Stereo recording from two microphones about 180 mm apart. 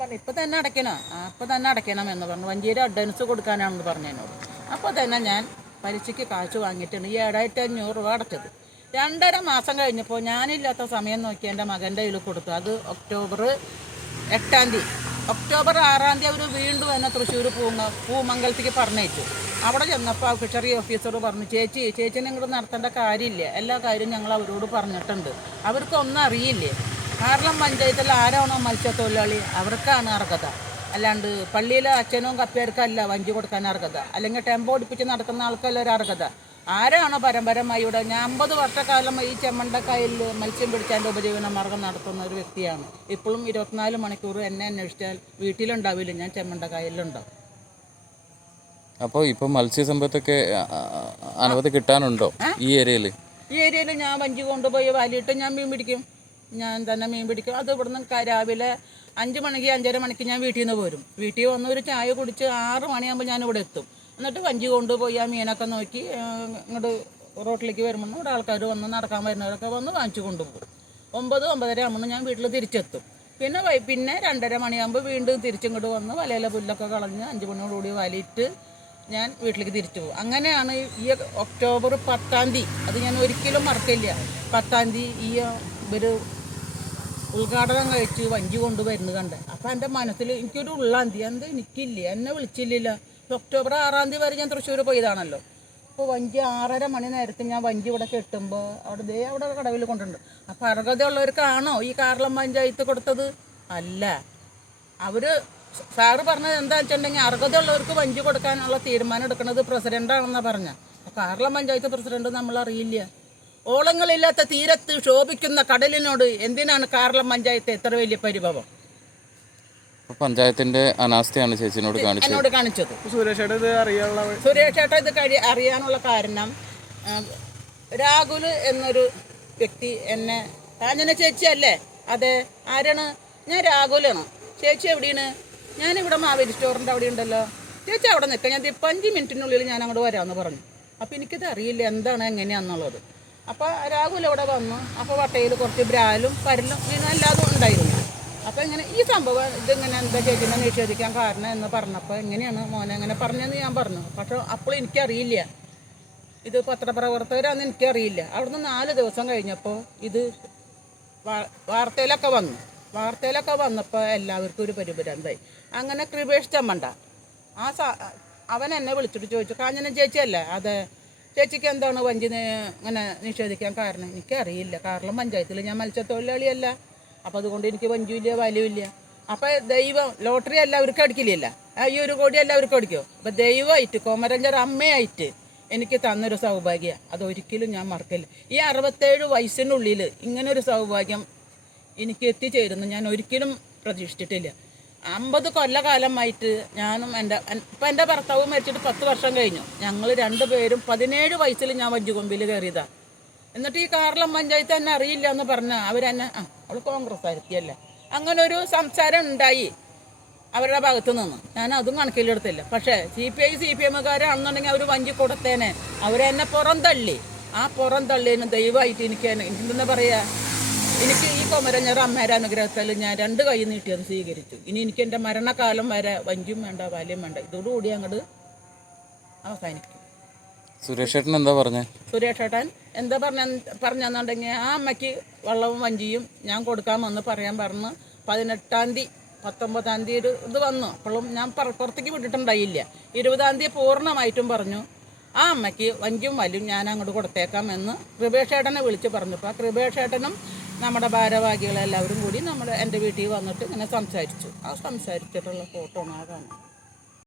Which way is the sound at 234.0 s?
30° right (ahead or behind).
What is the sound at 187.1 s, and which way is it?
Speech, 25° right (ahead or behind).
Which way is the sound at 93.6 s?
25° right (ahead or behind).